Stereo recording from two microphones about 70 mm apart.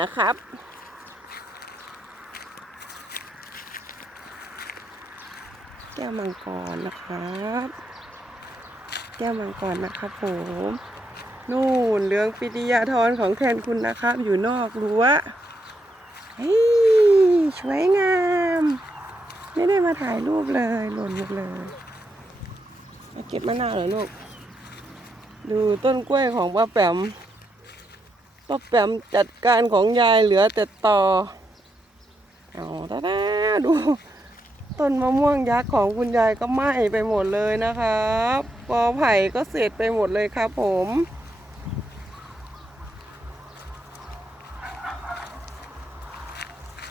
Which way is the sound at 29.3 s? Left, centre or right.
Right.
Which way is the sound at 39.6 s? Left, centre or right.
Centre.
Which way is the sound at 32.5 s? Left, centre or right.
Right.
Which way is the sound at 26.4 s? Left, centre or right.
Right.